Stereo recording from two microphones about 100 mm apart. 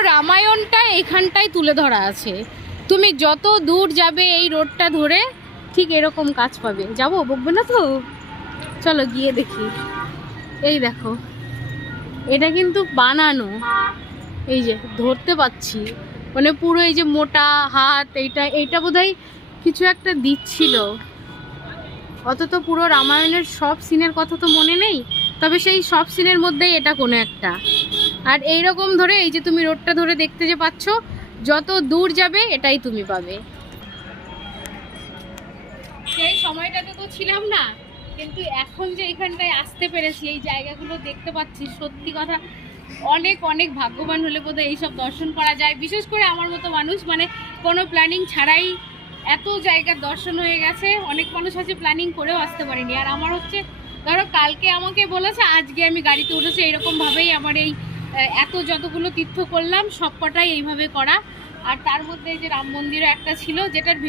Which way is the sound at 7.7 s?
50° left (ahead or behind).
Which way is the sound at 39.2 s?
90° right.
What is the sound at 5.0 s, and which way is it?
Speech, centre (ahead or behind).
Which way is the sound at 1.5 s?
90° right.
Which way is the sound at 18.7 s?
35° left (ahead or behind).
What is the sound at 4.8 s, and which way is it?
Speech, 20° right (ahead or behind).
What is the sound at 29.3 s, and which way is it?
Speech, 5° right (ahead or behind).